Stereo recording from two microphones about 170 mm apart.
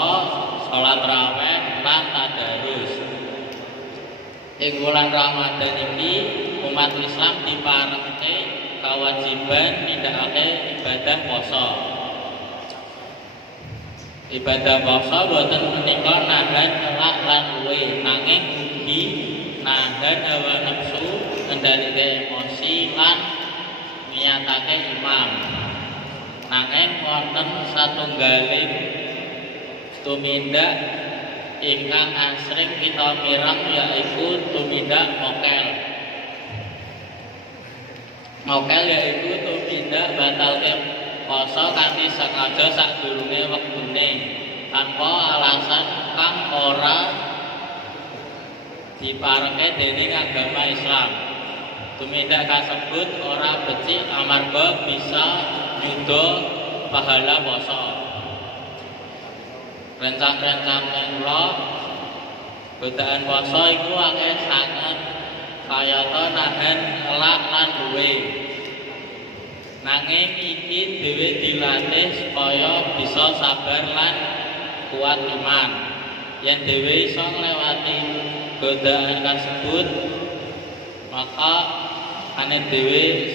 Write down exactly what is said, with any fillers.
Salat raweh lan tadarus. Ing wulan Ramadan iki umat Islam diparengke kewajiban nindakake ibadah puasa. Ibadah puasa boten menika nahan elak lan luwe, nanging ugi nahan hawa nafsu, kendhalike emosi lan niyatake imam. Nanging wonten satunggaling tumindak ingkang asring kita mireng yaiku tumindak mokel. Mokel yaiku tumindak batalke puasa kanthi sengaja sadurunge wektune tanpa alasan kang ora diparengke dening agama Islam. Tumindak kasebut ora becik amarga bisa nyuda pahala puasa. Rencang-rencang kula godaan puasa iku akeh sanget kayata nahan elak lan duwe. Nanging iki dhewe dilatih supaya bisa sabar lan kuat iman. Yen dhewe iso nglewati godaan kasebut maka ane dhewe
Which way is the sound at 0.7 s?
30° left (ahead or behind).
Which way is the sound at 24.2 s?
30° left (ahead or behind).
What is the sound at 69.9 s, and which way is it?
A man's voice, 30° left (ahead or behind).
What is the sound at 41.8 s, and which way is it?
Music, 30° left (ahead or behind).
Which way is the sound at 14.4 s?
30° left (ahead or behind).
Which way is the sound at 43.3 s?
30° left (ahead or behind).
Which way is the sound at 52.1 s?
30° left (ahead or behind).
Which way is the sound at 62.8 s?
30° left (ahead or behind).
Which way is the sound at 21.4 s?
30° left (ahead or behind).